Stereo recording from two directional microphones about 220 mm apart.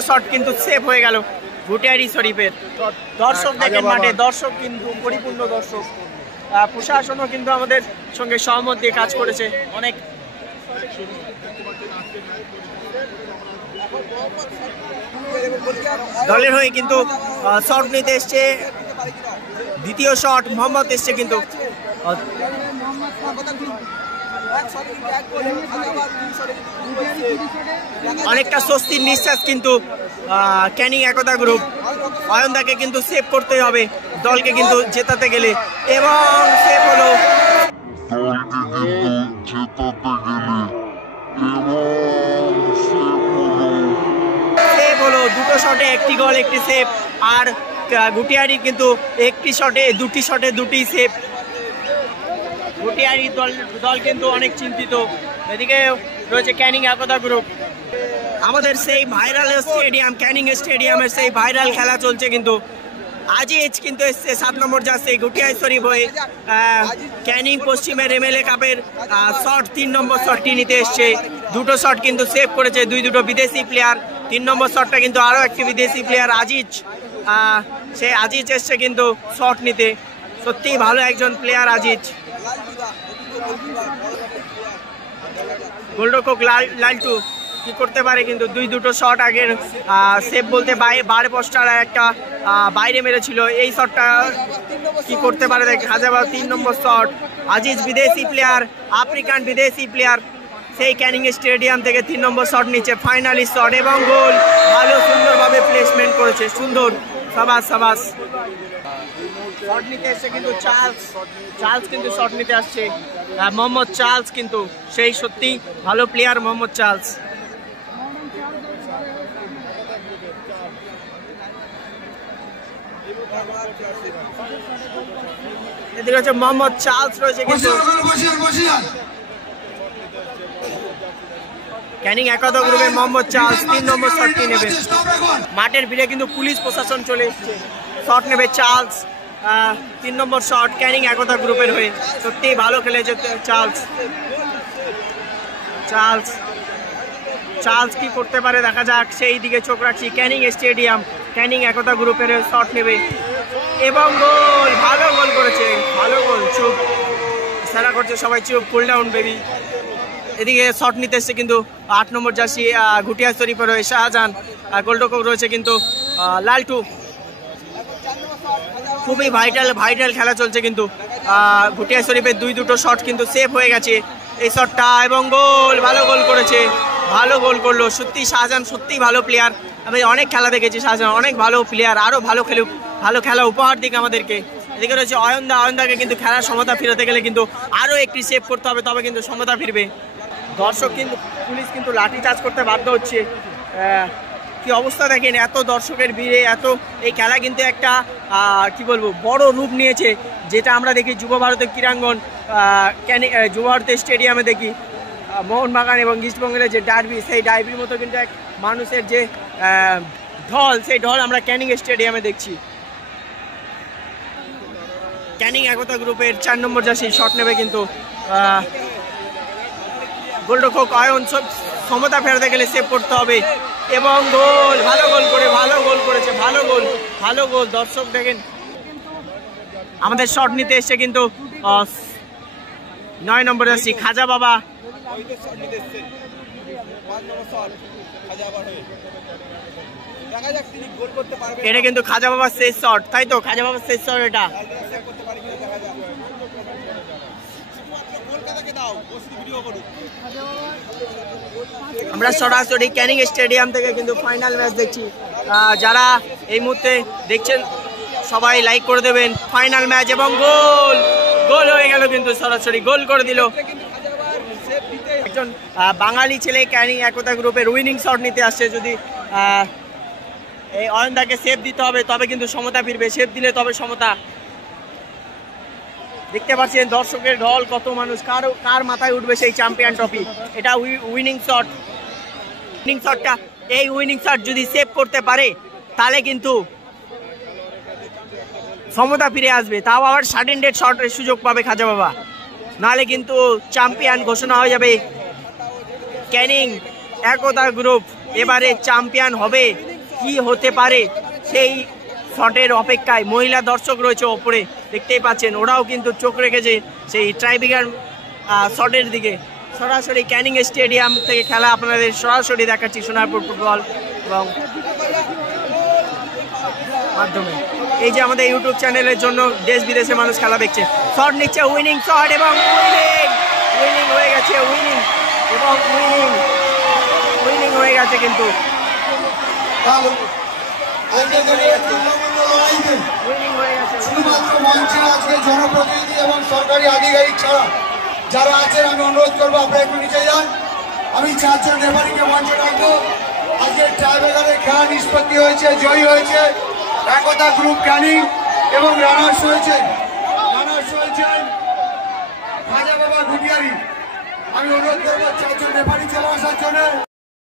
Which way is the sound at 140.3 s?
Centre (ahead or behind).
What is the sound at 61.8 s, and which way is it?
A man's voice, 25° right (ahead or behind).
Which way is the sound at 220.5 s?
5° left (ahead or behind).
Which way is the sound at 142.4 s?
Centre (ahead or behind).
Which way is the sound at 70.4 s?
Centre (ahead or behind).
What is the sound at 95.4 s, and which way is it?
A man's voice, centre (ahead or behind).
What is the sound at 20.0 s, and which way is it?
Speech, centre (ahead or behind).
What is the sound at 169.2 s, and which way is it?
Speech, centre (ahead or behind).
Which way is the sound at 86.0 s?
5° left (ahead or behind).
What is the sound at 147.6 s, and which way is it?
A man's voice, 5° left (ahead or behind).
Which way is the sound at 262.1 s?
Centre (ahead or behind).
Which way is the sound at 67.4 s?
5° left (ahead or behind).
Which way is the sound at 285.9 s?
5° left (ahead or behind).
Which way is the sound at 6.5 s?
5° left (ahead or behind).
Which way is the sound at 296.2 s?
5° left (ahead or behind).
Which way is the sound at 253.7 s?
15° left (ahead or behind).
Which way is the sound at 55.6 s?
5° left (ahead or behind).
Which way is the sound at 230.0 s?
5° left (ahead or behind).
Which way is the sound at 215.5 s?
30° right (ahead or behind).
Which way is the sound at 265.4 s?
5° left (ahead or behind).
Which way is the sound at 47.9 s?
5° left (ahead or behind).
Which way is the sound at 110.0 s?
15° right (ahead or behind).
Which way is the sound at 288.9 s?
10° left (ahead or behind).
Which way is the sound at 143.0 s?
Centre (ahead or behind).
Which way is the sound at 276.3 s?
5° left (ahead or behind).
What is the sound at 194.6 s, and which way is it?
Speech, 5° left (ahead or behind).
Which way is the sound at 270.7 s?
Centre (ahead or behind).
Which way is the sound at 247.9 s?
30° left (ahead or behind).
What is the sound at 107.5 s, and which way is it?
Speech, centre (ahead or behind).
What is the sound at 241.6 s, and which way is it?
A man's voice, 5° left (ahead or behind).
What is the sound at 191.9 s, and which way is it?
Speech, 5° left (ahead or behind).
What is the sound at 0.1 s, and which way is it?
A man's voice, 15° left (ahead or behind).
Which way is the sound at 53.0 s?
5° right (ahead or behind).